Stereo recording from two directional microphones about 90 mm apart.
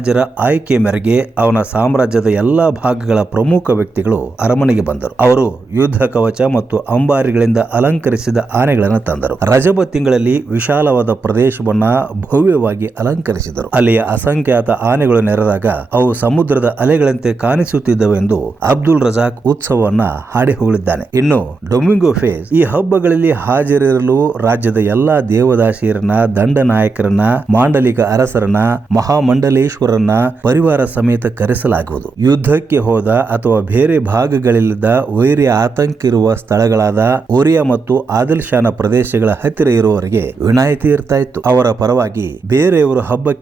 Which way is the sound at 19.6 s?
25° right (ahead or behind).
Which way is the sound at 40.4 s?
40° right (ahead or behind).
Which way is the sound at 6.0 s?
10° right (ahead or behind).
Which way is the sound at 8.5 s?
20° right (ahead or behind).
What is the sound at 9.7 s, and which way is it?
Speech, 5° right (ahead or behind).